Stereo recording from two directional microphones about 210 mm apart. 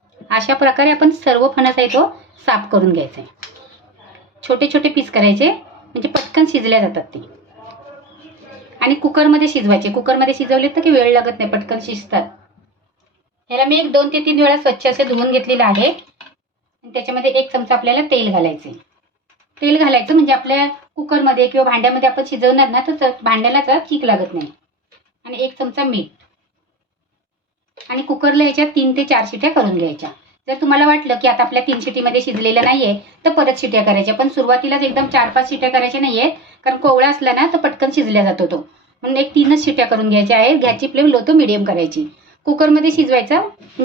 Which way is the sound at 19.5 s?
50° right (ahead or behind).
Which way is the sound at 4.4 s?
60° right (ahead or behind).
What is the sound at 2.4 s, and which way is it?
A woman's voice, 60° right (ahead or behind).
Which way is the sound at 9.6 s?
60° right (ahead or behind).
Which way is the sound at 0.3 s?
60° right (ahead or behind).